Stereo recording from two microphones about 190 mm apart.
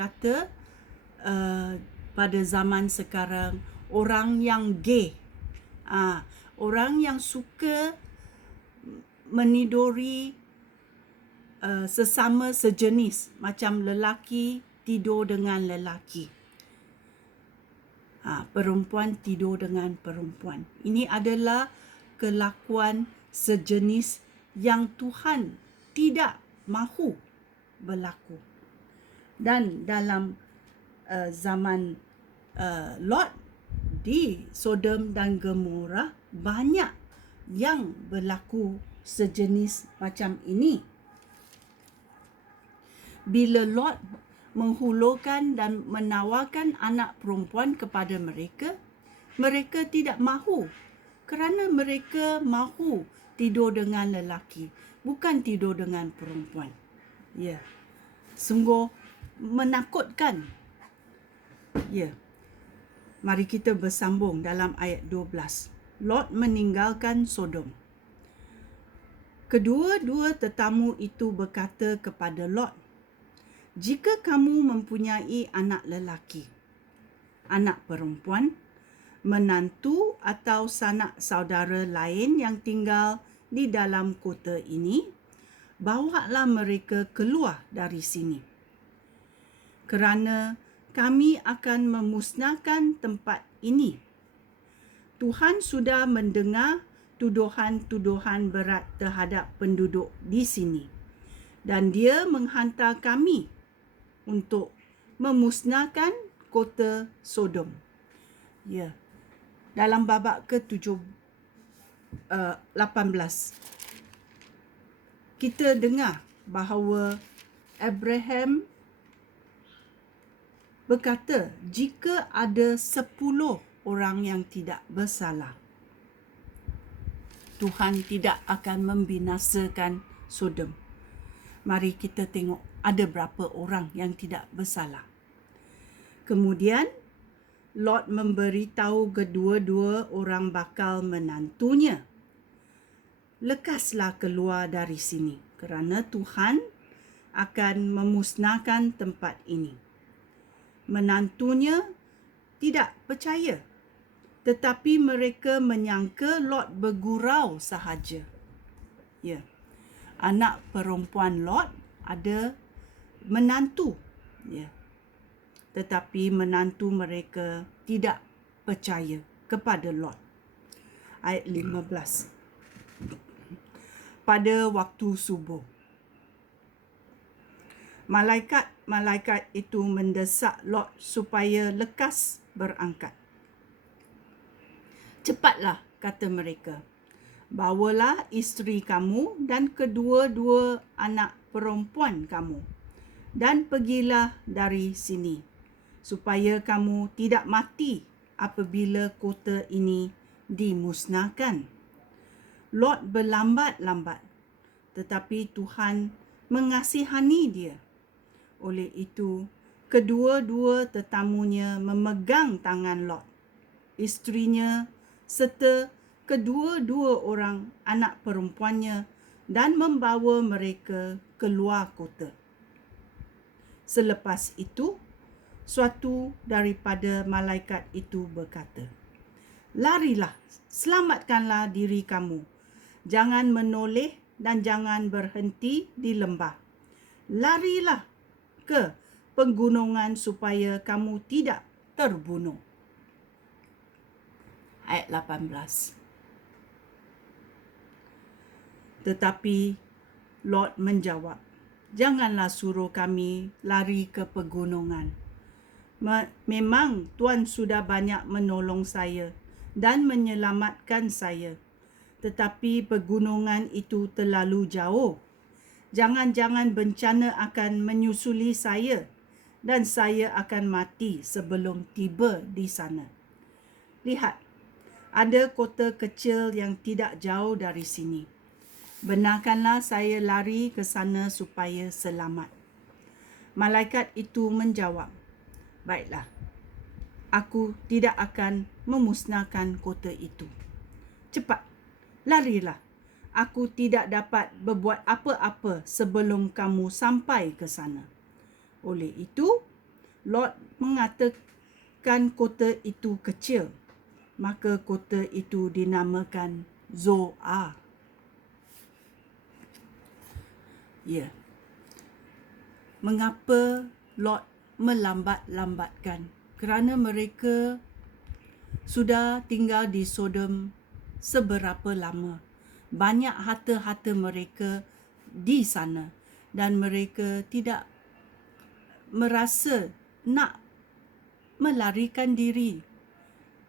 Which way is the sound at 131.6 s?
45° right (ahead or behind).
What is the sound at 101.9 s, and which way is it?
A woman's voice, 45° right (ahead or behind).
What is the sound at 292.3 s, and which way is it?
Speech, 45° right (ahead or behind).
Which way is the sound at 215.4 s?
40° right (ahead or behind).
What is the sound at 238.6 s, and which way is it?
Speech, 40° right (ahead or behind).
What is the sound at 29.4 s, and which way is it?
A woman's voice, 40° right (ahead or behind).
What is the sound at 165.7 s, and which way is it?
A woman's voice, 40° right (ahead or behind).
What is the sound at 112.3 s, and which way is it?
Speech, 35° right (ahead or behind).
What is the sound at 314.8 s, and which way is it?
Speech, 45° right (ahead or behind).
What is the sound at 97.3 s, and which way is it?
A woman's voice, 45° right (ahead or behind).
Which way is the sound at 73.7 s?
45° right (ahead or behind).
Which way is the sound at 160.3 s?
45° right (ahead or behind).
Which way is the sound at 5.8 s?
35° right (ahead or behind).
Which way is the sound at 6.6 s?
35° right (ahead or behind).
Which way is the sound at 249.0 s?
40° right (ahead or behind).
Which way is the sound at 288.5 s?
50° right (ahead or behind).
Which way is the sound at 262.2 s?
40° right (ahead or behind).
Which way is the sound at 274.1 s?
40° right (ahead or behind).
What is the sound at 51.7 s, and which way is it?
Speech, 45° right (ahead or behind).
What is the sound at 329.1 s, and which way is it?
Speech, 45° right (ahead or behind).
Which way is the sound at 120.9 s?
45° right (ahead or behind).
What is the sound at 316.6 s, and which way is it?
Speech, 45° right (ahead or behind).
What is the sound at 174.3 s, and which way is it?
A woman's voice, 45° right (ahead or behind).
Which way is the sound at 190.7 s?
40° right (ahead or behind).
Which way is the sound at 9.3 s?
40° right (ahead or behind).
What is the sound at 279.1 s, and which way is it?
Speech, 40° right (ahead or behind).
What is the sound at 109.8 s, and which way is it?
A woman's voice, 50° right (ahead or behind).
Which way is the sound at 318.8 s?
45° right (ahead or behind).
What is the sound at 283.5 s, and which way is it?
Speech, 45° right (ahead or behind).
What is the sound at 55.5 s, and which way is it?
Speech, 50° right (ahead or behind).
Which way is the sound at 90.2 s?
45° right (ahead or behind).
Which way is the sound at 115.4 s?
40° right (ahead or behind).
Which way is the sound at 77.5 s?
45° right (ahead or behind).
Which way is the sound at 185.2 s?
40° right (ahead or behind).